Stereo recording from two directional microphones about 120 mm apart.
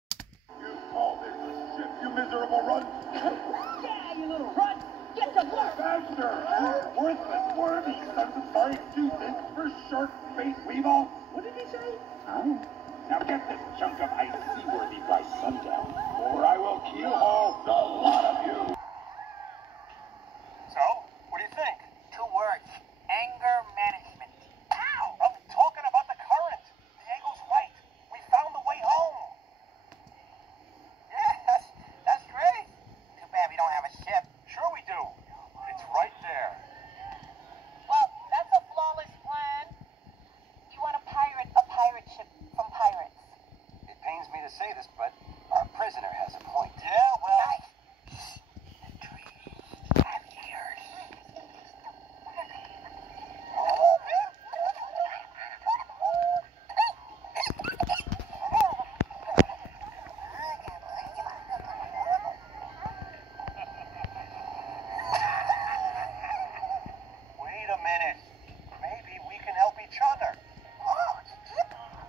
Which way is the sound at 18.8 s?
30° right (ahead or behind).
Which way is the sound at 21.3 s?
25° right (ahead or behind).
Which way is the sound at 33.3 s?
20° right (ahead or behind).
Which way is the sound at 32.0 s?
20° right (ahead or behind).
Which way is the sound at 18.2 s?
10° right (ahead or behind).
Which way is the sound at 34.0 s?
15° right (ahead or behind).